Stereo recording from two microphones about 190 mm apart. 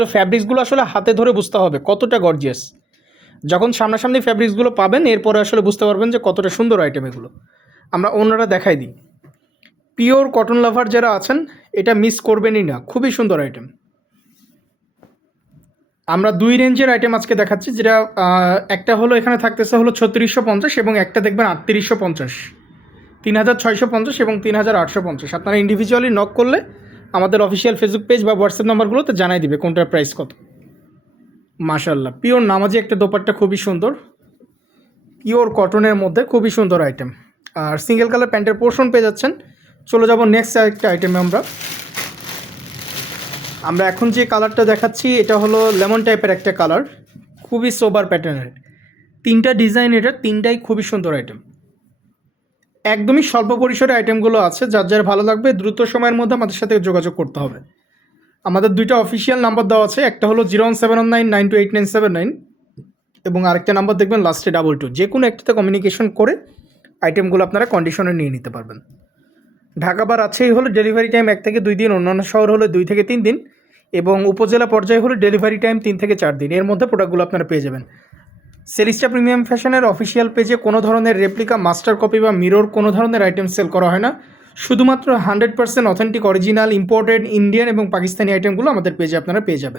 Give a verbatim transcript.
তো ফ্যাব্রিক্সগুলো আসলে হাতে ধরে বুঝতে হবে কতটা গর্জিয়াস। যখন সামনাসামনি ফ্যাব্রিক্সগুলো পাবেন এরপরে আসলে বুঝতে পারবেন যে কতটা সুন্দর আইটেম এগুলো। আমরা অন্যরা দেখাই দিই। পিওর কটন লাভার যারা আছেন এটা মিস করবেনই না, খুবই সুন্দর আইটেম। আমরা দুই রেঞ্জের আইটেম আজকে দেখাচ্ছি, যেটা একটা হলো এখানে থাকতেছে হলো ছত্রিশশো পঞ্চাশ এবং একটা দেখবেন আটত্রিশশো পঞ্চাশ, তিন হাজার ছয়শো পঞ্চাশ এবং তিন হাজার আটশো পঞ্চাশ। আপনারা ইন্ডিভিজুয়ালি নক করলে আমাদের অফিসিয়াল ফেসবুক পেজ বা হোয়াটসঅ্যাপ নাম্বারগুলোতে জানাই দিবে কোনটার প্রাইস কত। মাশাআল্লাহ, পিওর নামাজি একটা দোপাট্টা, খুবই সুন্দর, পিওর কটনের মধ্যে খুবই সুন্দর আইটেম। আর সিঙ্গেল কালার প্যান্টের পোর্শন পেয়ে যাচ্ছেন। চলে যাব নেক্সট একটা আইটেমে। আমরা আমরা এখন যে কালারটা দেখাচ্ছি এটা হলো লেমন টাইপের একটা কালার, খুবই সোবার প্যাটার্নের। তিনটা ডিজাইন, এটা তিনটাই খুবই সুন্দর আইটেম, একদমই স্বল্প পরিসরে আইটেমগুলো আছে। যার যার ভালো লাগবে দ্রুত সময়ের মধ্যে আমাদের সাথে যোগাযোগ করতে হবে। আমাদের দুইটা অফিসিয়াল নাম্বার দেওয়া আছে, একটা হলো zero one seven one nine nine two eight nine seven nine এবং আরেকটা নাম্বার দেখবেন লাস্টে ডাবল টু। যে কোনো একটাতে কমিউনিকেশন করে আইটেমগুলো আপনারা কন্ডিশনে নিয়ে নিতে পারবেন। ঢাকা বা রাজশাহী হলে ডেলিভারি টাইম এক থেকে দুই দিন, অন্যান্য শহর হলে দুই থেকে তিন দিন এবং উপজেলা পর্যায়ে হলে ডেলিভারি টাইম তিন থেকে চার দিন। এর মধ্যে প্রোডাক্টগুলো আপনারা পেয়ে যাবেন। সেলিস্টা প্রিমিয়াম ফ্যাশনের অফিসিয়াল পেজে কোনো ধরনের রেপ্লিকা, মাস্টার কপি বা মিরর কোনো ধরনের আইটেম সেল করা হয় না। শুধুমাত্র hundred percent authentic, original, imported, Indian এবং পাকিস্তানি আইটেমগুলো আমাদের পেজে আপনারা পেয়ে যাবেন।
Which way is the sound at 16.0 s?
10° right (ahead or behind).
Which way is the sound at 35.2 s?
10° right (ahead or behind).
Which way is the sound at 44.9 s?
15° right (ahead or behind).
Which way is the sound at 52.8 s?
10° right (ahead or behind).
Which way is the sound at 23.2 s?
10° right (ahead or behind).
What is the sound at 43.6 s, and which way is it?
Speech, 15° right (ahead or behind).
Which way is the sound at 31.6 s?
10° right (ahead or behind).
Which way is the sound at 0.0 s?
5° right (ahead or behind).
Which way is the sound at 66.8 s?
10° right (ahead or behind).